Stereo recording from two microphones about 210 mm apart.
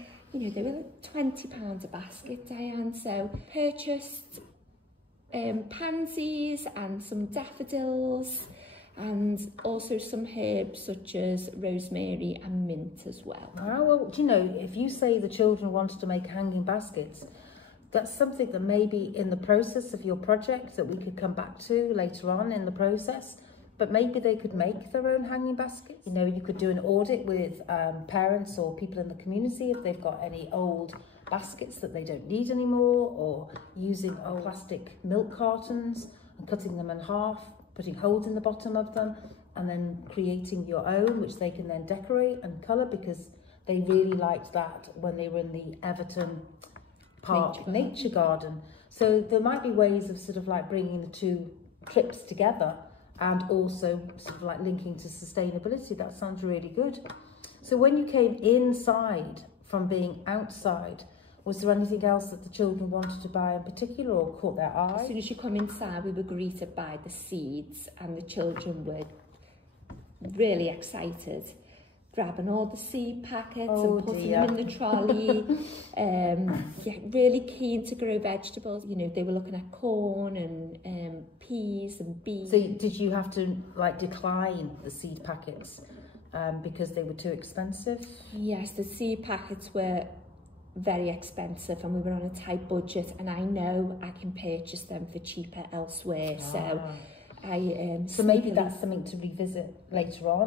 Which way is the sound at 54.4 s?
25° left (ahead or behind).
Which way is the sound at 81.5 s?
5° right (ahead or behind).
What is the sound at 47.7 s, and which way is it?
A woman's voice, 25° left (ahead or behind).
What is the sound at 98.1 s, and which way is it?
A woman's voice, 25° left (ahead or behind).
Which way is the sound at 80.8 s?
30° right (ahead or behind).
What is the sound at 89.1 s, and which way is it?
A woman's voice, 25° right (ahead or behind).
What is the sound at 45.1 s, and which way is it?
A woman's voice, 25° left (ahead or behind).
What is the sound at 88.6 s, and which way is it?
A woman's voice, 10° right (ahead or behind).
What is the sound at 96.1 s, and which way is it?
Speech, 30° right (ahead or behind).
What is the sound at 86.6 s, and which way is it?
A woman's voice, 25° left (ahead or behind).